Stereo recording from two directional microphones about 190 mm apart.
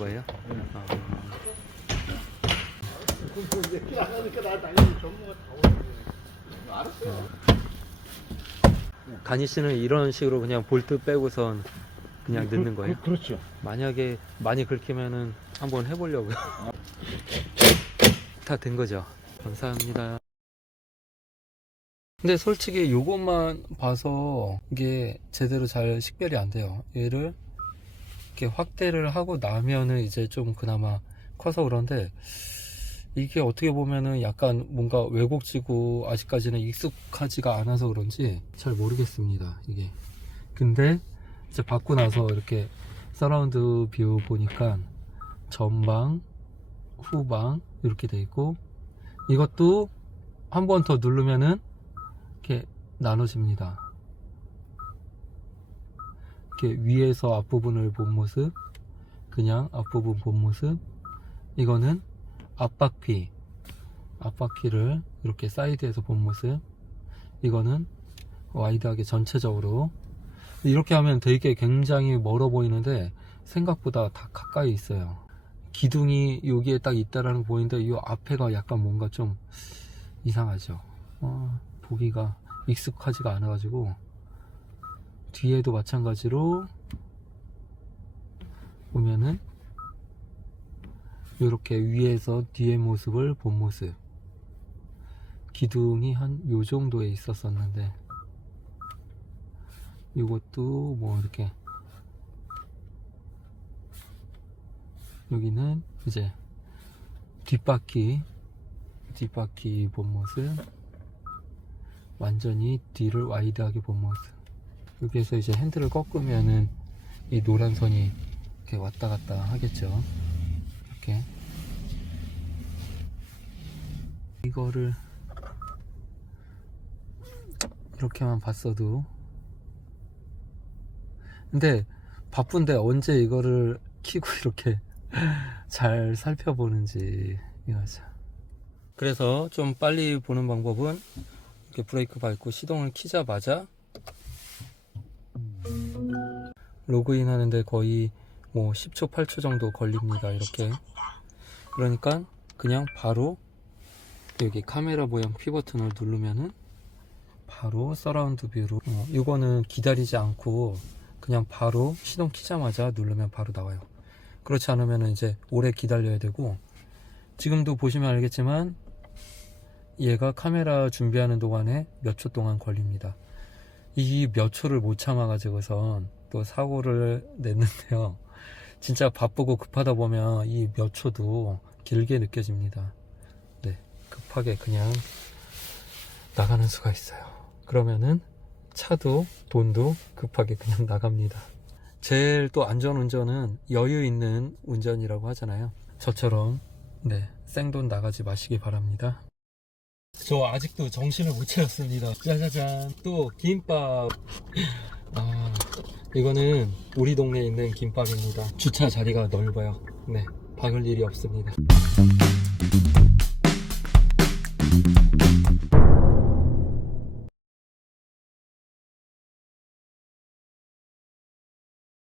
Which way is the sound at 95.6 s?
5° right (ahead or behind).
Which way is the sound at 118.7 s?
15° left (ahead or behind).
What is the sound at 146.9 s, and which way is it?
Speech, 15° left (ahead or behind).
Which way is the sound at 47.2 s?
5° right (ahead or behind).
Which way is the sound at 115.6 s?
10° left (ahead or behind).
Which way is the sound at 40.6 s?
5° left (ahead or behind).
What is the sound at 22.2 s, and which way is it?
Speech, centre (ahead or behind).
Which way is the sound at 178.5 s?
5° left (ahead or behind).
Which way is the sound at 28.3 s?
10° left (ahead or behind).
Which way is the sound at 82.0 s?
Centre (ahead or behind).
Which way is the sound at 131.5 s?
Centre (ahead or behind).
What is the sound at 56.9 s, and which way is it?
Speech, 5° right (ahead or behind).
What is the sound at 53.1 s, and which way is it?
Speech, 5° right (ahead or behind).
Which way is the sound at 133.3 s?
Centre (ahead or behind).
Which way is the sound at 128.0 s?
Centre (ahead or behind).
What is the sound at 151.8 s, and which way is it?
Speech, 15° left (ahead or behind).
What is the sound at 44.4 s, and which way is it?
Telephone dialing, 5° right (ahead or behind).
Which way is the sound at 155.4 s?
20° left (ahead or behind).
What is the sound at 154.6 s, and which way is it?
Speech, 20° left (ahead or behind).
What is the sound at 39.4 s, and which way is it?
Speech, 20° left (ahead or behind).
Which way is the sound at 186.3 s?
15° left (ahead or behind).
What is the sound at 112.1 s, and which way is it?
Speech, 5° right (ahead or behind).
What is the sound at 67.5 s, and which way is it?
Speech, 5° right (ahead or behind).